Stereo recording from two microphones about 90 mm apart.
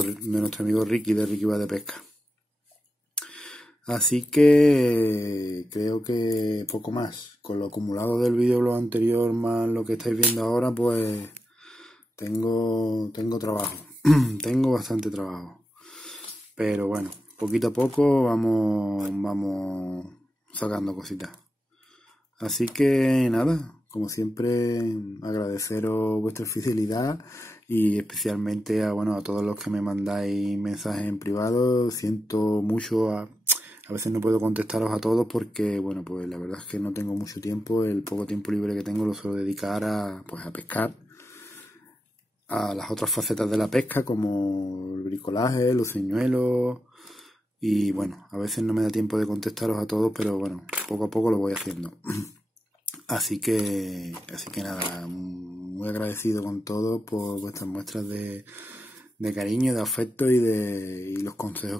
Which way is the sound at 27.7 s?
20° left (ahead or behind).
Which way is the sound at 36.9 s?
35° left (ahead or behind).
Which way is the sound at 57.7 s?
Centre (ahead or behind).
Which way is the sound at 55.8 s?
20° left (ahead or behind).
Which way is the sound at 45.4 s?
40° left (ahead or behind).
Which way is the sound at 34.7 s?
Centre (ahead or behind).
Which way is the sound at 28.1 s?
Centre (ahead or behind).